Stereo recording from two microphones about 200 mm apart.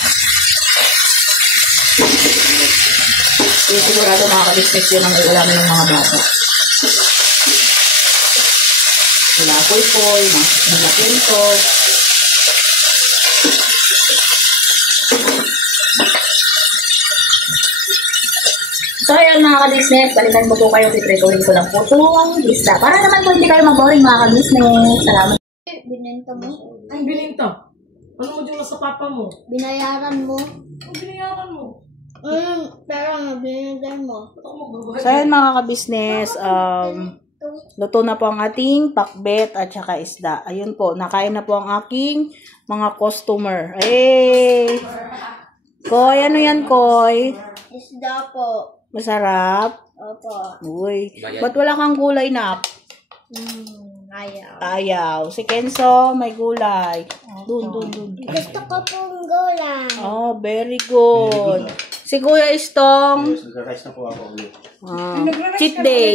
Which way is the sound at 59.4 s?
25° right (ahead or behind).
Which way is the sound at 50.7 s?
10° left (ahead or behind).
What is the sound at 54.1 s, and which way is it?
A woman's voice, 5° left (ahead or behind).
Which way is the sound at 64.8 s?
15° left (ahead or behind).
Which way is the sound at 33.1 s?
35° right (ahead or behind).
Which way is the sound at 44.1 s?
5° left (ahead or behind).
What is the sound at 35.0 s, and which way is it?
Speech, 15° left (ahead or behind).